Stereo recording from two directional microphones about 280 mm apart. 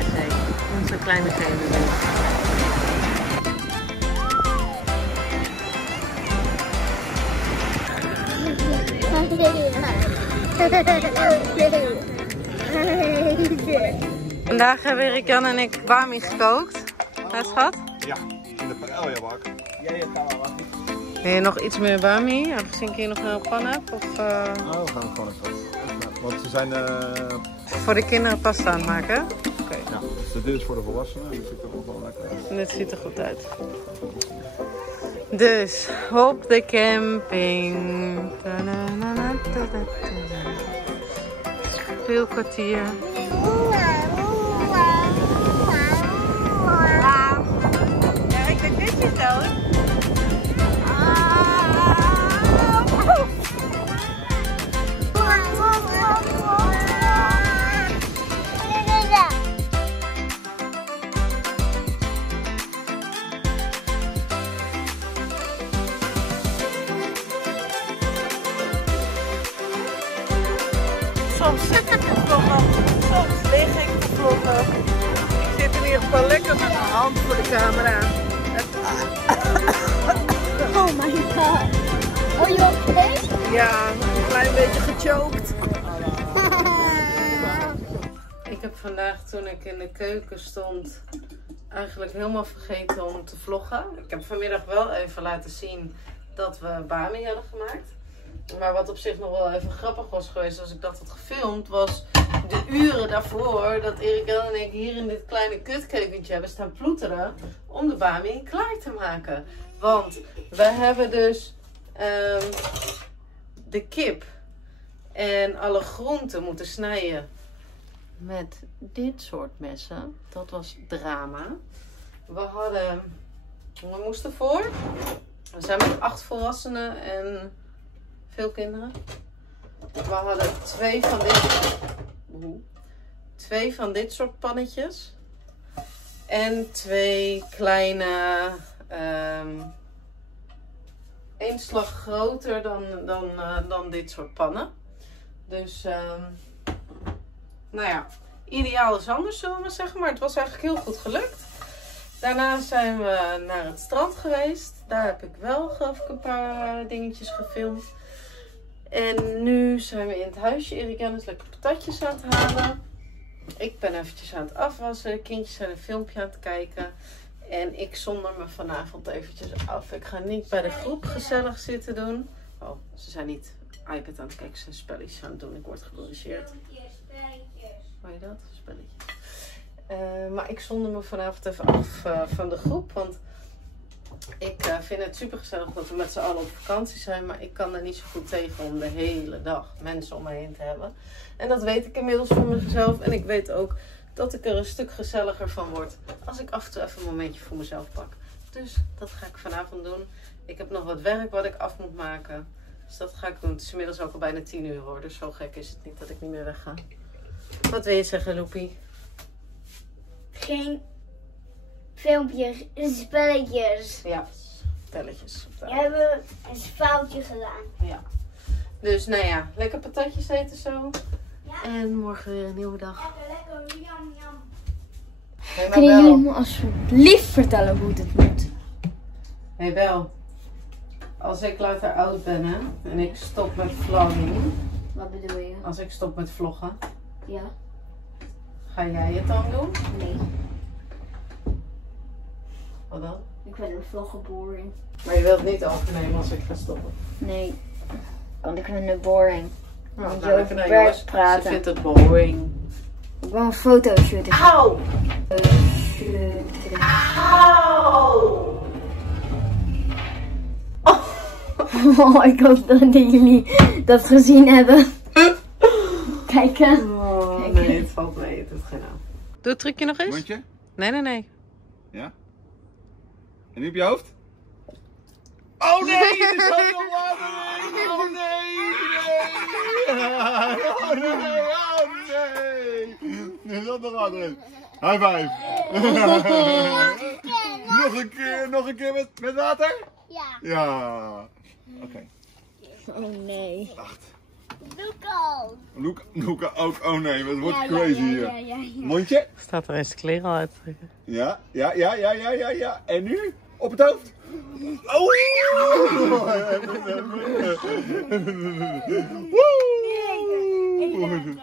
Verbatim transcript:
Nee, onze kleine gele weer. Vandaag hebben Erik-Jan en ik bami gekookt. Hè, schat? Ja, in de paella-bak. Wil je nog iets meer bami? Of misschien je nog een pan hebt? Of, uh... oh, we gaan gewoon even. Want ze zijn uh... voor de kinderen pasta aan het maken. Oké. Okay. Ja, dus dit is voor de volwassenen. Dit ziet er ook wel lekker uit. Dit ziet er goed uit. Dus op de camping. Veel kwartier. Ja, ik ben dit niet dood. Soms zit ik te vloggen, soms lig ik te vloggen. Ik zit in ieder geval lekker met mijn hand voor de camera. Oh my god. Are you okay? Ja, een klein beetje gechoked. Ik heb vandaag, toen ik in de keuken stond, eigenlijk helemaal vergeten om te vloggen. Ik heb vanmiddag wel even laten zien dat we bami hadden gemaakt. Maar wat op zich nog wel even grappig was geweest als ik dat had gefilmd, was de uren daarvoor dat Erik-Jan en ik hier in dit kleine kutkeukentje hebben staan ploeteren om de bami klaar te maken. Want we hebben dus um, de kip en alle groenten moeten snijden met dit soort messen. Dat was drama. We hadden, we moesten voor, we zijn met acht volwassenen en veel kinderen. We hadden twee van dit, twee van dit soort pannetjes. En twee kleine, um, één slag groter dan, dan, uh, dan dit soort pannen. Dus, um, nou ja, ideaal is anders zullen we maar zeggen. Maar het was eigenlijk heel goed gelukt. Daarna zijn we naar het strand geweest. Daar heb ik wel geloof ik een paar dingetjes gefilmd. En nu zijn we in het huisje. Erikan is lekker patatjes aan het halen. Ik ben eventjes aan het afwassen. De kindjes zijn een filmpje aan het kijken. En ik zonder me vanavond eventjes af. Ik ga niet bij de groep gezellig zitten doen. Oh, ze zijn niet iPad aan het kijken. Ze zijn spelletjes aan het doen. Ik word gecorrigeerd. Hoor je dat? Spelletjes. Uh, maar ik zonder me vanavond even af uh, van de groep. Want ik uh, vind het super gezellig dat we met z'n allen op vakantie zijn. Maar ik kan er niet zo goed tegen om de hele dag mensen om me heen te hebben. En dat weet ik inmiddels van mezelf. En ik weet ook dat ik er een stuk gezelliger van word als ik af en toe even een momentje voor mezelf pak. Dus dat ga ik vanavond doen. Ik heb nog wat werk wat ik af moet maken. Dus dat ga ik doen. Het is inmiddels ook al bijna tien uur hoor. Dus zo gek is het niet dat ik niet meer wegga. Wat wil je zeggen, Loepie? Geen filmpjes, spelletjes. Ja, spelletjes. We hebben een foutje gedaan. Ja. Dus nou ja, lekker patatjes eten zo. Ja. En morgen weer een nieuwe dag. Lekker, lekker, jam, jam. Hey, kunnen jullie me alsjeblieft vertellen hoe het moet? Hé hey Bel, als ik later oud ben hè, en ik stop met vlogging. Wat bedoel je? Als ik stop met vloggen. Ja. Ga jij het dan doen? Nee. Wat dan? Ik vind een vloggen boring. Maar je wilt het niet overnemen als ik ga stoppen? Nee. Want ik vind het boring. Nou, moet je over werk praten. Ze vindt het boring. Ik wil een fotoshoot. Auw! Auw! Oh, ik hoop dat jullie dat gezien hebben. Kijken. Oh, Kijken. Nee, het valt mee. Het doet geen aan. Doe het trucje nog eens? Mondje? Nee, nee, nee. Ja? En nu op je hoofd? Oh nee, het is ook nog water. Oh nee, nee. Oh nee, oh nee. Er zat nog water in. High five. Nog een keer, nog een keer met, met water? Ja. Ja. Oké. Okay. Oh nee. Wacht. Luca. Luca, Luca ook. Oh nee, het wordt ja, crazy hier. Ja, ja, ja, ja. Mondje? Staat er eens de kleren al uit te trekken. Ja, ja, ja, ja, ja, ja, ja. En nu? Op het hoofd. Oh! Nee.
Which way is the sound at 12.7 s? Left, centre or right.
Centre.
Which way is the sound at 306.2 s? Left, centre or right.
Centre.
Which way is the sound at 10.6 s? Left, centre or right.
Centre.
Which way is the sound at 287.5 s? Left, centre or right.
Centre.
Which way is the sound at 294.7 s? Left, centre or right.
Centre.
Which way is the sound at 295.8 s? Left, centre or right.
Centre.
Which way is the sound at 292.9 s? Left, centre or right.
Centre.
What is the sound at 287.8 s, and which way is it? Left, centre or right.
Speech, centre.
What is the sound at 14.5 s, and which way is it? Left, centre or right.
Speech, centre.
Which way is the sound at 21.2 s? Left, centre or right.
Centre.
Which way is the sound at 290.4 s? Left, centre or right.
Centre.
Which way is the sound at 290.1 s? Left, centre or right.
Centre.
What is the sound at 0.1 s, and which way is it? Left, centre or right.
Music, centre.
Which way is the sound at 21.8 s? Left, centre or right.
Centre.